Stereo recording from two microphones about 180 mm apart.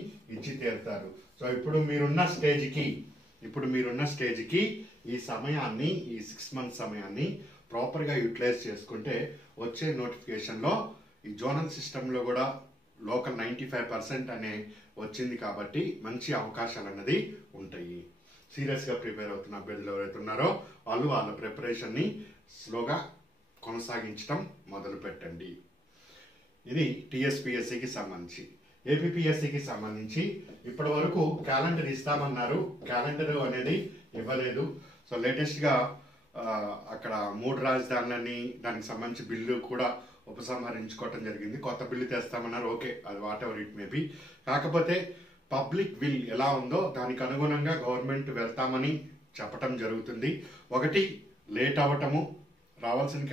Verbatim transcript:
ఇచ్చి తీరుతారు. సో ఇప్పుడు మీరున్న స్టేజ్కి ఇప్పుడు మీరున్న స్టేజ్కి ఈ సమయాన్ని ఈ సిక్స్ మంత్స్ సమయాన్ని ప్రాపర్గా యూటిలైజ్ చేసుకుంటే వచ్చే నోటిఫికేషన్లో ఈ జోనల్ సిస్టంలో కూడా లోకల్ నైంటీ ఫైవ్ పర్సెంట్ అనే వచ్చింది కాబట్టి మంచి అవకాశాలు అన్నది ఉంటాయి. సీరియస్గా ప్రిపేర్ అవుతున్న అభ్యర్థులు ఎవరైతే ఉన్నారో వాళ్ళు వాళ్ళ ప్రిపరేషన్ని స్లోగా కొనసాగించడం మొదలు పెట్టండి. ఇది టీఎస్పీఎస్సీకి సంబంధించి. ఏపీపీఎస్సీకి సంబంధించి ఇప్పటి వరకు క్యాలెండర్ ఇస్తామన్నారు, క్యాలెండర్ అనేది ఇవ్వలేదు. సో లేటెస్ట్గా అక్కడ మూడు రాజధానులని దానికి సంబంధించి బిల్లు కూడా ఉపసంహరించుకోవటం జరిగింది. కొత్త బిల్లు తెస్తామన్నారు, ఓకే, అది what ever it may be. కాకపోతే పబ్లిక్ విల్ ఎలా ఉందో దానికి అనుగుణంగా గవర్నమెంట్ వెళ్తామని చెప్పటం జరుగుతుంది. ఒకటి లేట్ అవ్వటము, రావాల్సిన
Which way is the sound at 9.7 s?
10° left (ahead or behind).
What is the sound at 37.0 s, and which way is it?
A man's voice, centre (ahead or behind).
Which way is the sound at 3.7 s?
10° left (ahead or behind).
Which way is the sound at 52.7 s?
5° right (ahead or behind).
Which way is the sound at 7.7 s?
15° left (ahead or behind).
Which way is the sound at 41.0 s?
5° right (ahead or behind).